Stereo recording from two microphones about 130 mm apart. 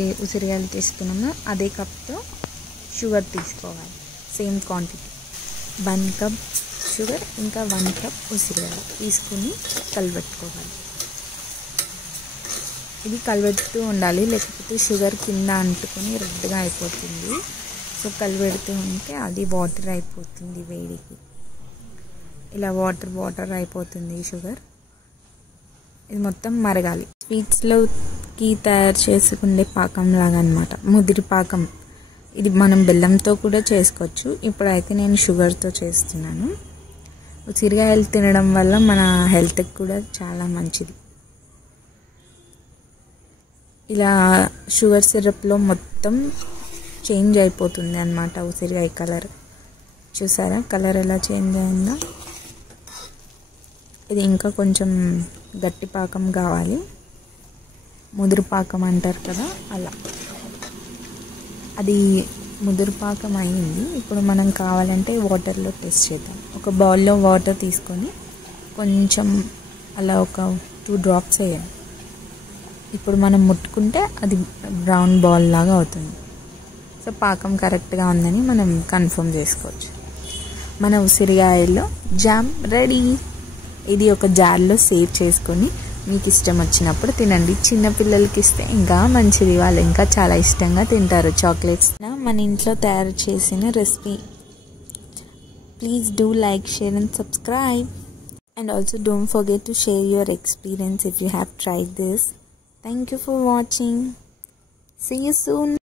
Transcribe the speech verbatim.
ఉసిరికాయలు తీసుకున్నామో అదే కప్తో షుగర్ తీసుకోవాలి, same quantity. One cup sugar ఇంకా వన్ కప్ ఉసిరికాయలు తీసుకుని కలబెట్టుకోవాలి. ఇది కలబెడుతూ ఉండాలి, లేకపోతే షుగర్ కింద అంటుకొని రెడ్గా అయిపోతుంది. సో కలబెడుతూ ఉంటే అది వాటర్ అయిపోతుంది వేడికి. ఇలా వాటర్ వాటర్ అయిపోతుంది షుగర్. ఇది మొత్తం మరగాలి. స్వీట్స్లోకి తయారు చేసుకునే పాకం లాగా అనమాట, ముదిరి పాకం. ఇది మనం బెల్లంతో కూడా చేసుకోవచ్చు. ఇప్పుడైతే నేను షుగర్తో చేస్తున్నాను. ఉసిరికాయలు తినడం వల్ల మన హెల్త్కి కూడా చాలా మంచిది. ఇలా షుగర్ సిరప్లో మొత్తం చేంజ్ అయిపోతుంది అన్నమాట ఉసిరికాయ కలర్. చూసారా కలర్ ఎలా చేంజ్ అయిందో? ఇది ఇంకా కొంచెం గట్టి పాకం కావాలి, ముదురు పాకం అంటారు కదా అలా. అది ముదురు పాకం అయింది. ఇప్పుడు మనం కావాలంటే వాటర్లో టెస్ట్ చేద్దాం. ఒక బౌల్లో వాటర్ తీసుకొని కొంచెం అలా ఒక టూ డ్రాప్స్ వేయాలి. ఇప్పుడు మనం ముట్టుకుంటే అది బ్రౌన్ బాల్ లాగా అవుతుంది. సో పాకం కరెక్ట్గా ఉందని మనం కన్ఫర్మ్ చేసుకోవచ్చు. మన ఉసిరికాయల్లో జామ్ రెడీ. ఇది ఒక జార్లో సేవ్ చేసుకొని మీకు ఇష్టం వచ్చినప్పుడు తినండి. చిన్నపిల్లలకి ఇస్తే ఇంకా మంచిది, వాళ్ళు ఇంకా చాలా ఇష్టంగా తింటారు చాక్లెట్స్. మన ఇంట్లో తయారు చేసిన recipe. Please do like, share and subscribe. And also don't forget to share your experience if you have tried this. Thank you for watching. See you soon.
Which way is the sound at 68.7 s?
35° left (ahead or behind).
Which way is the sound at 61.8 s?
20° left (ahead or behind).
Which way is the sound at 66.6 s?
40° left (ahead or behind).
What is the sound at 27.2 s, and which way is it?
A woman's voice, 45° left (ahead or behind).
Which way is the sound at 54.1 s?
35° left (ahead or behind).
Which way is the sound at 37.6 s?
25° left (ahead or behind).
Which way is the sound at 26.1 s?
25° left (ahead or behind).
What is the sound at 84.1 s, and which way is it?
A woman's voice, 45° left (ahead or behind).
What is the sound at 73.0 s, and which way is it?
Speech, 40° left (ahead or behind).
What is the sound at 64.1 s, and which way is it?
A woman's voice, 30° left (ahead or behind).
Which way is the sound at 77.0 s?
20° left (ahead or behind).